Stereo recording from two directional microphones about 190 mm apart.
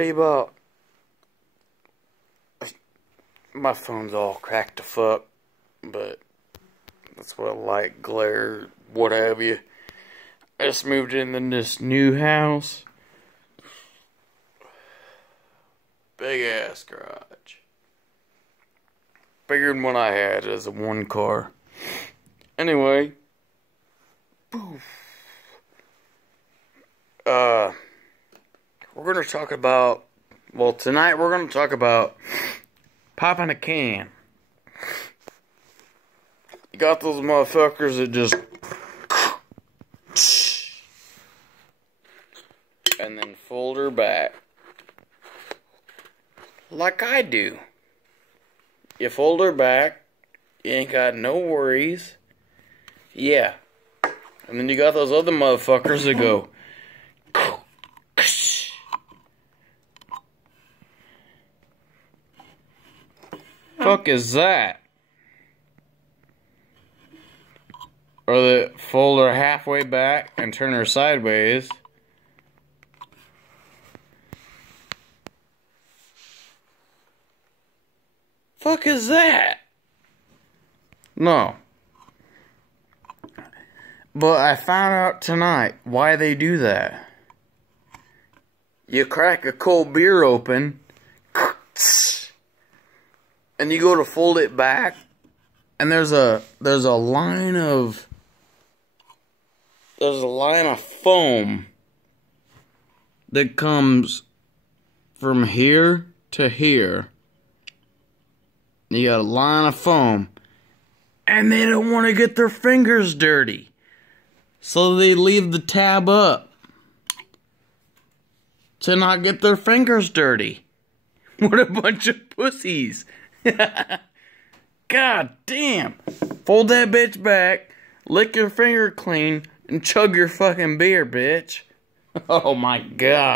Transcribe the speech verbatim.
But my phone's all cracked to fuck, but that's what light glare, what have you. I just moved in this new house. Big ass garage. Bigger than what I had as a one car. Anyway. Poof. Uh, we're going to talk about, well, tonight we're going to talk about popping a can. You got those motherfuckers that just, and then fold her back. Like I do. You fold her back, you ain't got no worries. Yeah. And then you got those other motherfuckers that go, fuck is that? Or they fold her halfway back and turn her sideways. Fuck is that? No. But I found out tonight why they do that. You crack a cold beer open, and you go to fold it back, and there's a there's a line of there's a line of foam that comes from here to here. You got a line of foam, and they don't want to get their fingers dirty, so they leave the tab up to not get their fingers dirty. What a bunch of pussies. God damn. Fold that bitch back, lick your finger clean, and chug your fucking beer, bitch. Oh my God.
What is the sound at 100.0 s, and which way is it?
Speech, 35° left (ahead or behind).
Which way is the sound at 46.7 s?
20° left (ahead or behind).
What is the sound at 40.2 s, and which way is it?
Snort, 15° left (ahead or behind).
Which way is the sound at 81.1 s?
5° left (ahead or behind).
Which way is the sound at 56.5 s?
30° left (ahead or behind).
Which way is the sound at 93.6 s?
10° left (ahead or behind).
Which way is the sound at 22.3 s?
5° left (ahead or behind).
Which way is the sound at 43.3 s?
30° left (ahead or behind).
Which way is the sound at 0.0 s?
10° left (ahead or behind).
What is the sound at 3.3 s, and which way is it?
Speech, 15° left (ahead or behind).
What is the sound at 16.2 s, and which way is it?
Speech, centre (ahead or behind).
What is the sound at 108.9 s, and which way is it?
Speech, 35° left (ahead or behind).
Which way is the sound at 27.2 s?
10° left (ahead or behind).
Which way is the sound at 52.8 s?
30° left (ahead or behind).